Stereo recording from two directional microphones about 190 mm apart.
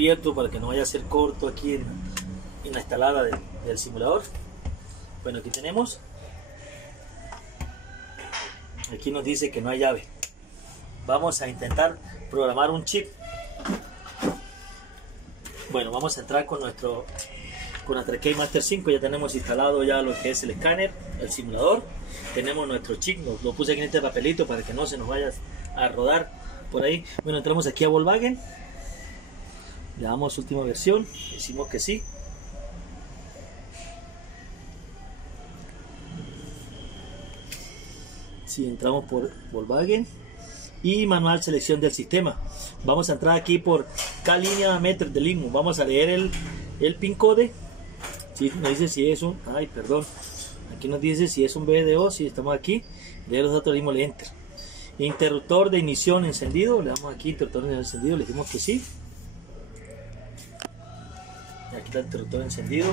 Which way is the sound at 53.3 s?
70° right (ahead or behind).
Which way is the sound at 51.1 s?
70° right (ahead or behind).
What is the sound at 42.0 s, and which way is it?
Speech, 70° right (ahead or behind).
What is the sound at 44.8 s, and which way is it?
Speech, 75° right (ahead or behind).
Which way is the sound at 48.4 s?
75° right (ahead or behind).